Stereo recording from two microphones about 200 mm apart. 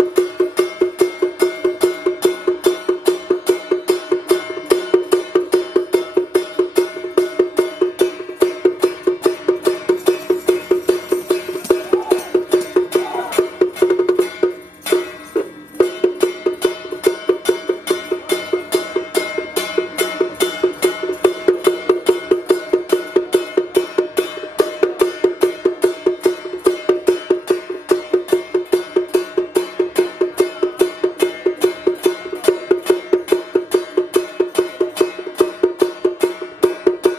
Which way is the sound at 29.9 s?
10° left (ahead or behind).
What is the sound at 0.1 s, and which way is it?
Music, 15° left (ahead or behind).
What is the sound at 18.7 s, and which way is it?
Music, 30° left (ahead or behind).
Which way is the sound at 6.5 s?
15° left (ahead or behind).